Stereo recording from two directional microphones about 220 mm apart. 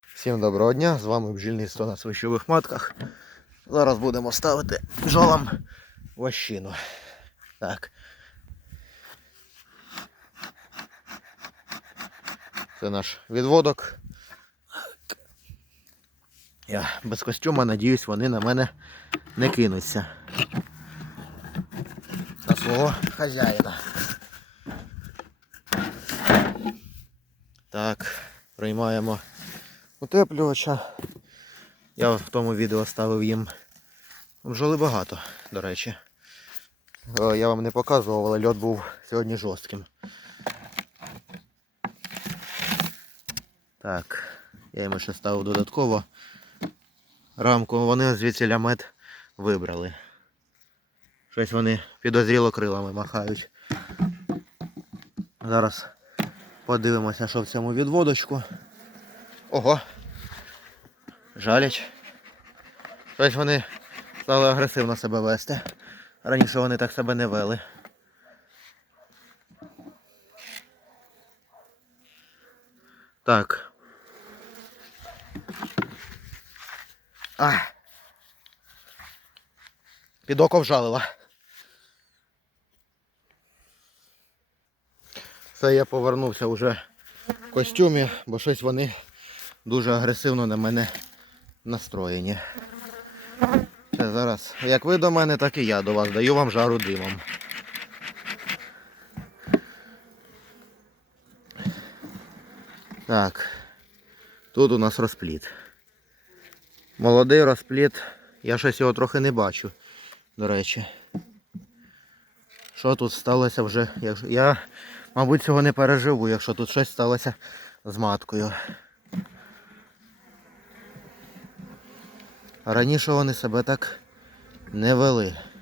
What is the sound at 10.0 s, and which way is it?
Wood, 20° left (ahead or behind).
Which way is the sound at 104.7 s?
20° right (ahead or behind).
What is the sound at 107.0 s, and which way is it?
Speech, 10° right (ahead or behind).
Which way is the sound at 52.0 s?
Centre (ahead or behind).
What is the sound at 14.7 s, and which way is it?
Gasp, 15° right (ahead or behind).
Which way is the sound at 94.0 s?
15° right (ahead or behind).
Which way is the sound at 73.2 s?
5° right (ahead or behind).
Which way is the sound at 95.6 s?
Centre (ahead or behind).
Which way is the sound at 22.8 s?
15° left (ahead or behind).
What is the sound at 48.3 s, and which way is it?
Speech, 5° right (ahead or behind).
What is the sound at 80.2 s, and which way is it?
Speech, centre (ahead or behind).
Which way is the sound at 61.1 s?
5° right (ahead or behind).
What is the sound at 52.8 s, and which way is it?
Speech, 15° right (ahead or behind).